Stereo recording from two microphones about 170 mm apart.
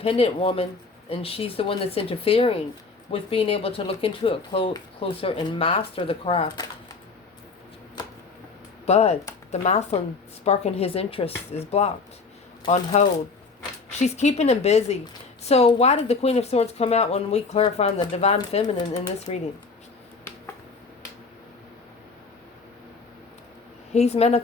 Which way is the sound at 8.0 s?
25° left (ahead or behind).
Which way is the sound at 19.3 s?
35° left (ahead or behind).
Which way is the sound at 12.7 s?
40° left (ahead or behind).